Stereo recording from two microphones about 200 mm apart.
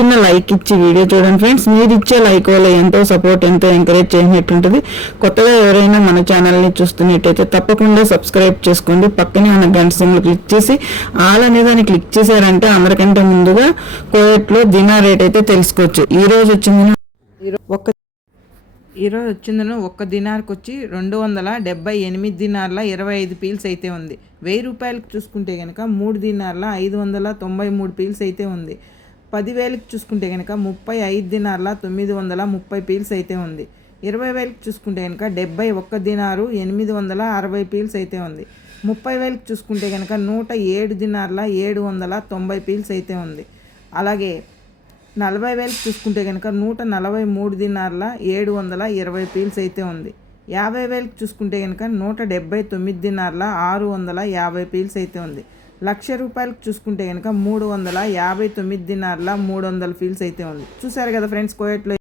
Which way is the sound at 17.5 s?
20° left (ahead or behind).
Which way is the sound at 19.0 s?
10° left (ahead or behind).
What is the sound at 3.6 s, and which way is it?
Speech, 35° right (ahead or behind).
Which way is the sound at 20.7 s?
5° left (ahead or behind).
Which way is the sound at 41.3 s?
15° left (ahead or behind).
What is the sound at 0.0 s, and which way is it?
Speech, 30° right (ahead or behind).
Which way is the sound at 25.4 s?
15° left (ahead or behind).